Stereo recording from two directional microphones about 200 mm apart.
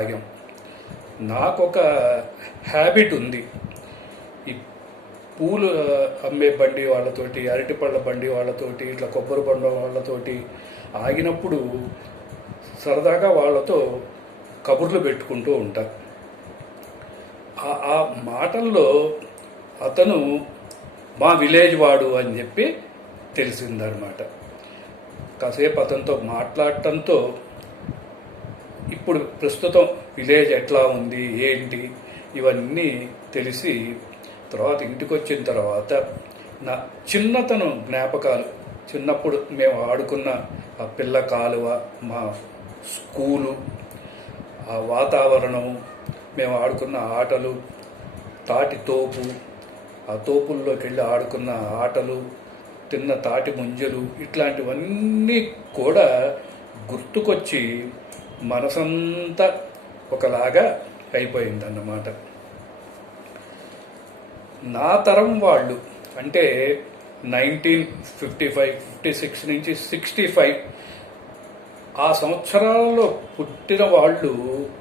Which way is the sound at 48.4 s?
15° right (ahead or behind).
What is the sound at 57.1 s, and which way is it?
A man's voice, 15° right (ahead or behind).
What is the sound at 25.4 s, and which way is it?
A man's voice, 15° right (ahead or behind).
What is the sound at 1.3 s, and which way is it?
A man's voice, 15° right (ahead or behind).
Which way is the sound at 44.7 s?
15° right (ahead or behind).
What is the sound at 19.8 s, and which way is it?
A man's voice, 15° right (ahead or behind).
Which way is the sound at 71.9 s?
15° right (ahead or behind).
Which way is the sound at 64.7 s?
15° right (ahead or behind).